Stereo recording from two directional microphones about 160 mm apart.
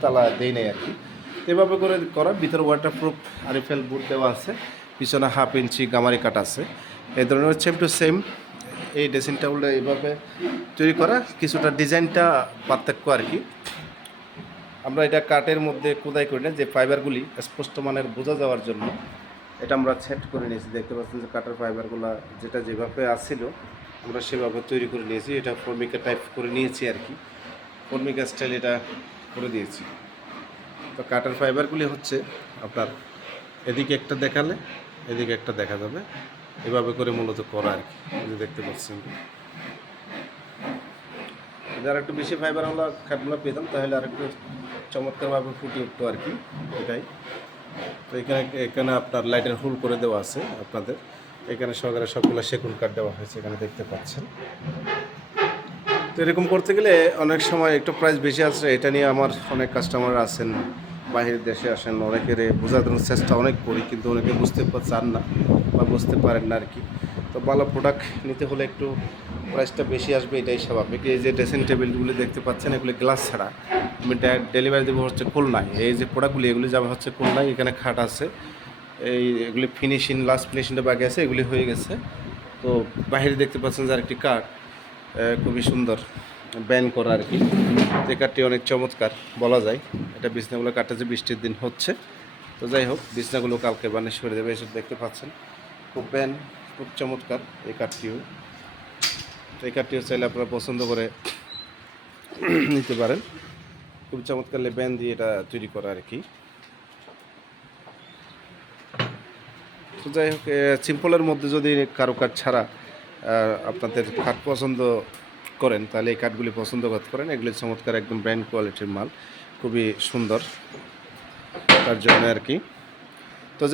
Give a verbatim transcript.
তালা দেই নাই আর কি। এভাবে করে করা, ভিতরে ওয়াটারপ্রুফ আরএফএল বুট দেওয়া আছে, পিছনে হাফ ইঞ্চি গামারি কাট আছে। এই ধরনের সেম টু সেম এই ড্রেসিং টেবিলটা এইভাবে তৈরি করা, কিছুটা ডিজাইনটা পার্থক্য আর কি। আমরা এটা কাঠের মধ্যে খোদাই করি না, যে ফাইবারগুলি স্পষ্ট মানের বোঝা যাওয়ার জন্য এটা আমরা সেট করে নিয়েছি। দেখতে পাচ্ছেন যে কাঠের ফাইবারগুলো যেটা যেভাবে আসছিল আমরা সেভাবে তৈরি করে নিয়েছি। এটা ফর্মিকা টাইপ করে নিয়েছি আর কি, ফর্মিকা স্টাইল এটা করে দিয়েছি। তো কাঠের ফাইবারগুলি হচ্ছে আপনার এদিকে একটা দেখালে এদিকে একটা দেখা যাবে, এভাবে করে মূলত করা আর কি, দেখতে পাচ্ছেন। যারা একটু বেশি ফাইবার হলো খাটগুলো পেতাম তাহলে আর একটু চমৎকারভাবে ফুটে উঠতো আর কি, এটাই। তো এখানে এখানে আপনার লাইটের হোল করে দেওয়া আছে আপনাদের, এখানে সহকারে সবগুলো সেগুন কাঠ দেওয়া হয়েছে, এখানে দেখতে পাচ্ছেন। তো এরকম করতে গেলে অনেক সময় একটু প্রাইস বেশি আসছে, এটা নিয়ে আমার অনেক কাস্টমার আছেন, বাহিরের দেশে আসেন, অনেকের বোঝানোর চেষ্টা অনেক করি, কিন্তু অনেকে বুঝতে চান না বা বুঝতে পারেন না আর কি। তো ভালো প্রোডাক্ট নিতে হলে একটু প্রাইসটা বেশি আসবে, এটাই স্বাভাবিক। এই যে ড্রেসিং টেবিলগুলি দেখতে পাচ্ছেন এগুলি গ্লাস ছাড়া, আমি ডেলিভারি দেবো হচ্ছে খুলনায়। এই যে প্রোডাক্টগুলি এগুলি যাবে হচ্ছে খুলনায়, এখানে খাট আছে, এই এগুলি ফিনিশিং লাস্ট ফিনিশিংটা বাকি আছে, এগুলি হয়ে গেছে। তো বাহিরে দেখতে পাচ্ছেন যে আরেকটি কাঠ খুবই সুন্দর ব্যান করা আর কি, যে কাঠটি অনেক চমৎকার বলা যায়। এটা বিছনাগুলো কাটতেছে, বৃষ্টির দিন হচ্ছে, তো যাই হোক বিছনাগুলো কালকে বানিশ করে দেবে। এসব দেখতে পাচ্ছেন খুব ব্যান, খুব চমৎকার এই কাঠটিও। তো এই কাঠটিও চাইলে আপনারা পছন্দ করে নিতে পারেন, খুব চমৎকার ব্যান দিয়ে এটা তৈরি করা আর কি। তো যাই হোক সিম্পলের মধ্যে যদি কারো কাঠ ছাড়া আপনাদের কাঠ পছন্দ করেন তাহলে এই কাঠগুলি পছন্দ করতে পারেন। এগুলি চমৎকার একদম ব্র্যান্ড কোয়ালিটির মাল, খুবই সুন্দর তার জন্য আর কি।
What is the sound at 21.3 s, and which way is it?
Speech, 15° left (ahead or behind).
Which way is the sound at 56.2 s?
Centre (ahead or behind).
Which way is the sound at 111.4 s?
15° left (ahead or behind).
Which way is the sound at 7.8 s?
5° right (ahead or behind).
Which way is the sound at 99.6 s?
5° right (ahead or behind).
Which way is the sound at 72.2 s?
15° right (ahead or behind).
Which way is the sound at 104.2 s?
20° right (ahead or behind).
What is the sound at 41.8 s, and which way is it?
A man's voice, 5° right (ahead or behind).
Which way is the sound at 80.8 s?
20° right (ahead or behind).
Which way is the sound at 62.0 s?
15° right (ahead or behind).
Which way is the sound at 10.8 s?
5° right (ahead or behind).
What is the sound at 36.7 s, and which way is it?
Speech, 10° right (ahead or behind).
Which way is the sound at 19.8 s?
10° left (ahead or behind).